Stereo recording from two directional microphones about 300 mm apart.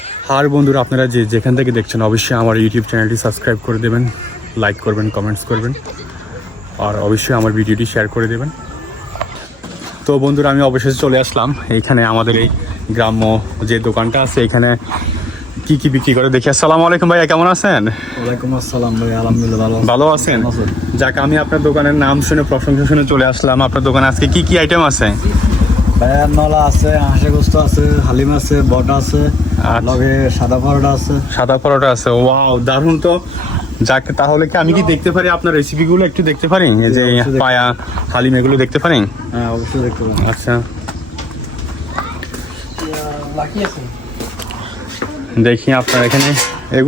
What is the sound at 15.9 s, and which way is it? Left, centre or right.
Speech, right.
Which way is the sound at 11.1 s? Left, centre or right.
Centre.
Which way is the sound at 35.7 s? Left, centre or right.
Right.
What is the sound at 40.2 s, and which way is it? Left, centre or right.
Speech, centre.